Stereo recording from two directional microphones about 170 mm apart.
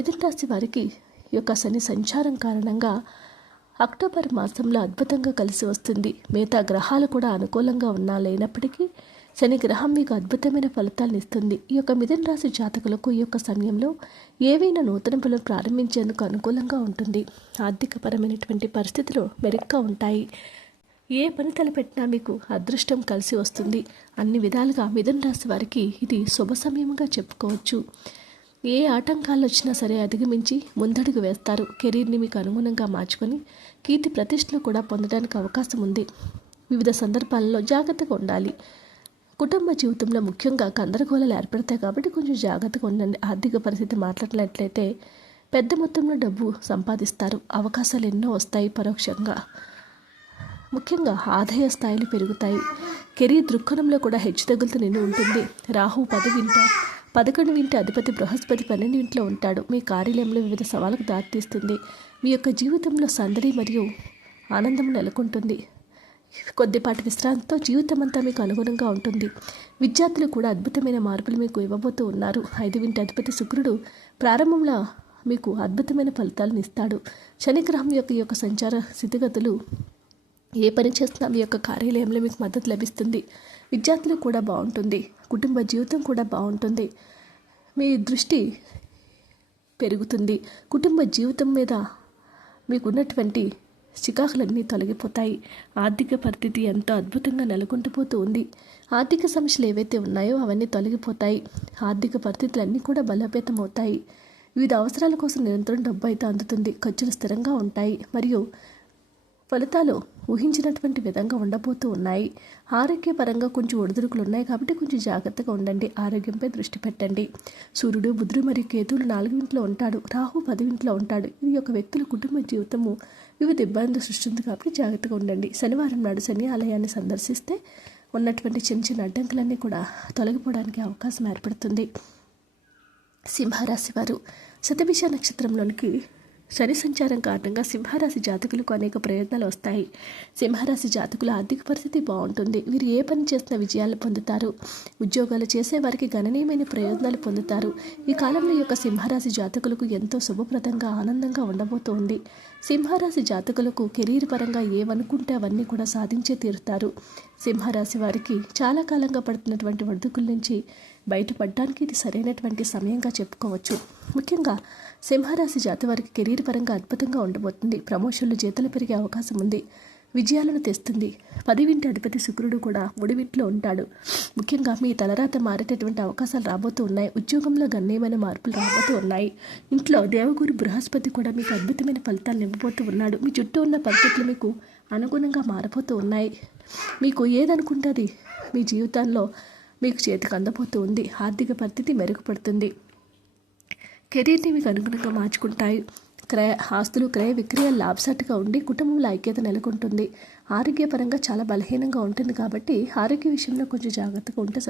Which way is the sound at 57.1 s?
35° right (ahead or behind).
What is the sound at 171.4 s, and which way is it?
A woman's voice, 35° right (ahead or behind).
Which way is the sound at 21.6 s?
50° right (ahead or behind).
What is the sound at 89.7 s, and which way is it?
Speech, 25° right (ahead or behind).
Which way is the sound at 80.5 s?
30° right (ahead or behind).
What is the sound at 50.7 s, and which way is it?
A child's voice, 25° right (ahead or behind).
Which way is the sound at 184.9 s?
40° right (ahead or behind).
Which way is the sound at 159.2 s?
30° right (ahead or behind).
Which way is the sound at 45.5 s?
30° right (ahead or behind).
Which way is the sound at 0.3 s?
30° right (ahead or behind).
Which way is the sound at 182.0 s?
35° right (ahead or behind).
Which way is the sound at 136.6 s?
40° right (ahead or behind).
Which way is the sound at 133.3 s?
20° right (ahead or behind).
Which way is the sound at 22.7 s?
45° right (ahead or behind).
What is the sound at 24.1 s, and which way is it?
Speech, 50° right (ahead or behind).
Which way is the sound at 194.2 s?
45° right (ahead or behind).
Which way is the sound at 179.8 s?
40° right (ahead or behind).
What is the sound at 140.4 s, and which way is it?
A woman's voice, 25° right (ahead or behind).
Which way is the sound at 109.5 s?
20° right (ahead or behind).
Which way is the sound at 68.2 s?
25° right (ahead or behind).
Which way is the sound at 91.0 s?
25° right (ahead or behind).